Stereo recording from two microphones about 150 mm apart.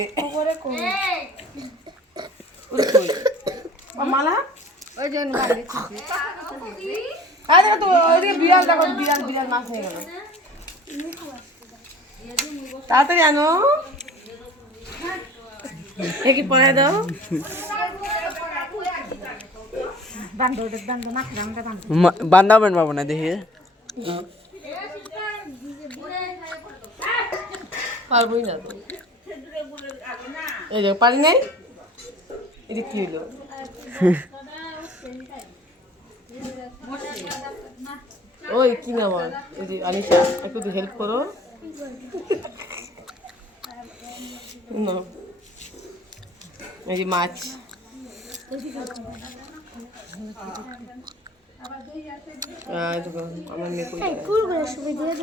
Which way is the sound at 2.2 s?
25° right (ahead or behind).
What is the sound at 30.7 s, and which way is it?
Speech, 35° right (ahead or behind).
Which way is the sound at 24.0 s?
35° right (ahead or behind).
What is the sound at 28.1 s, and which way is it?
Speech, 45° right (ahead or behind).